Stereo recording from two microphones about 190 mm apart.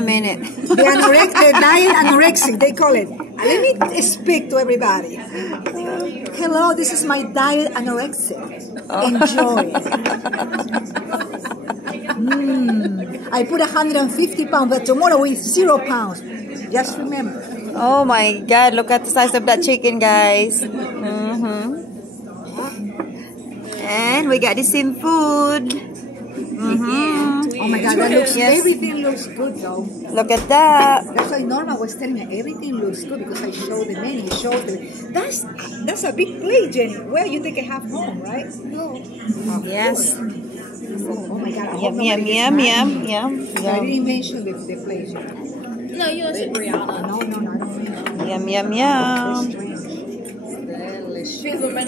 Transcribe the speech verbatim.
minute. The anorexia, the diet anorexic, they call it. Let me speak to everybody. Uh, hello, this is my diet anorexic. Enjoy. mm, I put one hundred fifty pounds, but tomorrow with zero pounds. Just remember. Oh my God, look at the size of that chicken, guys. Mm-hmm. And we got the same food. Mm-hmm. Oh my God, that looks, yes. Everything looks good though. Look at that. That's why Norma was telling me everything looks good because I showed the menu, showed the... That's, that's a big plate, Jenny. Well, you take a half home, right? No. Oh, yes. Oh, oh my God. Yum, yum, yum, yum, yum. I didn't mention the, the plate. No, you don't say Brianna. No, no, no. Yum, yum, yum.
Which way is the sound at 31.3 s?
75° left (ahead or behind).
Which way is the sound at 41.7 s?
5° left (ahead or behind).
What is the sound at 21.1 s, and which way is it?
Speech, 20° left (ahead or behind).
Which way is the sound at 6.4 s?
20° left (ahead or behind).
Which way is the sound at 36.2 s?
55° left (ahead or behind).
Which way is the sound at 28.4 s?
75° left (ahead or behind).